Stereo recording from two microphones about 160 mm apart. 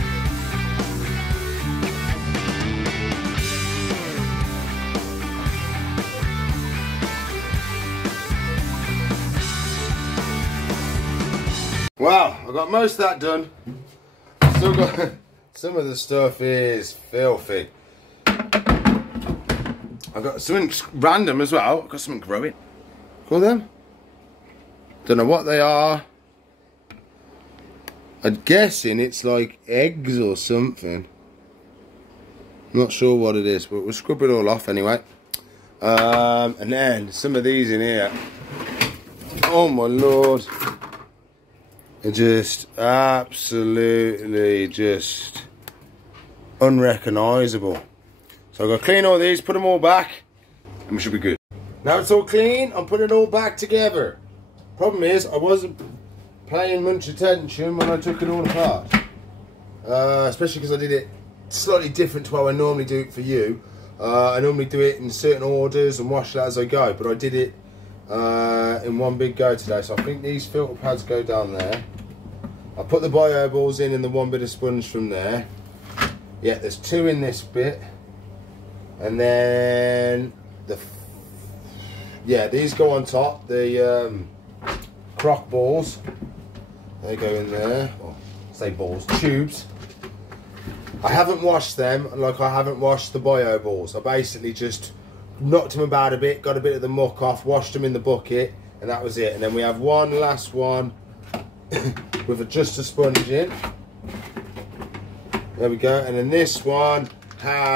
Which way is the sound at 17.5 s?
20° left (ahead or behind).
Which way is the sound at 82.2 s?
30° right (ahead or behind).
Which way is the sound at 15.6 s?
35° left (ahead or behind).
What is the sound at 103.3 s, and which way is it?
Speech, 10° right (ahead or behind).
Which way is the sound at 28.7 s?
45° right (ahead or behind).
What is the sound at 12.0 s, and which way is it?
A man's voice, 10° right (ahead or behind).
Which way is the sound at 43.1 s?
10° right (ahead or behind).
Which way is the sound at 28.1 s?
10° right (ahead or behind).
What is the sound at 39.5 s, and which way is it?
Speech, 30° right (ahead or behind).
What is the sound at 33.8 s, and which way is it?
Speech, 15° right (ahead or behind).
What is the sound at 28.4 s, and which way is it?
Speech, 25° right (ahead or behind).